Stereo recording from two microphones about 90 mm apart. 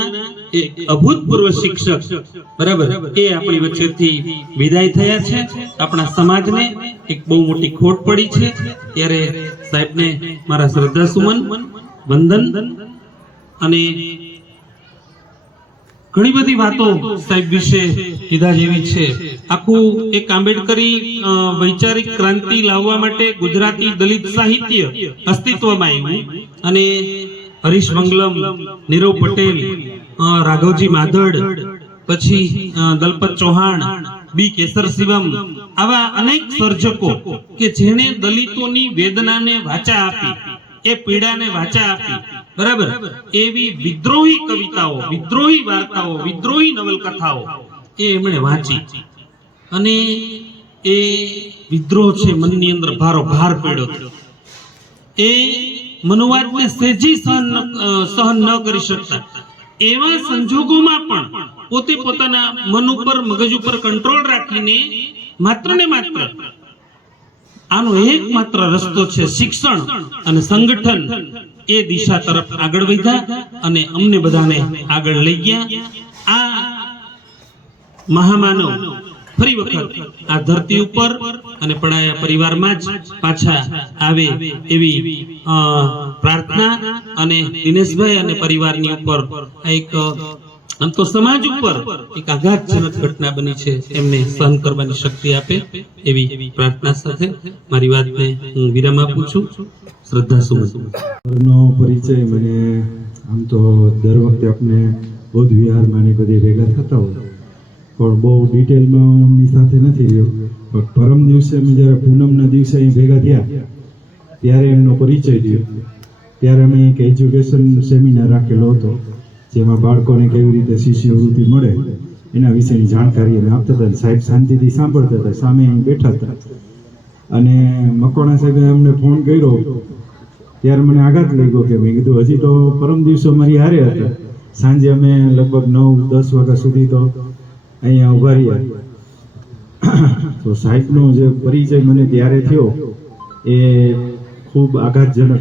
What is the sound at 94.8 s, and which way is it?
Speech, 45° right (ahead or behind).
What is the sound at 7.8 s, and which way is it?
A man's voice, 30° right (ahead or behind).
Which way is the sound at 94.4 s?
70° right (ahead or behind).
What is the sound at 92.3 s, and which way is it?
A man's voice, 80° right.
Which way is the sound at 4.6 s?
60° right (ahead or behind).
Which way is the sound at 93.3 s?
60° right (ahead or behind).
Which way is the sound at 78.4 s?
40° right (ahead or behind).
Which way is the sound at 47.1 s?
40° right (ahead or behind).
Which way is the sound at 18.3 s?
60° right (ahead or behind).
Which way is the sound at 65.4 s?
40° right (ahead or behind).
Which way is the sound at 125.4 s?
35° right (ahead or behind).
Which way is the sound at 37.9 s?
40° right (ahead or behind).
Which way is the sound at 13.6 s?
35° right (ahead or behind).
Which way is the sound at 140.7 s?
35° right (ahead or behind).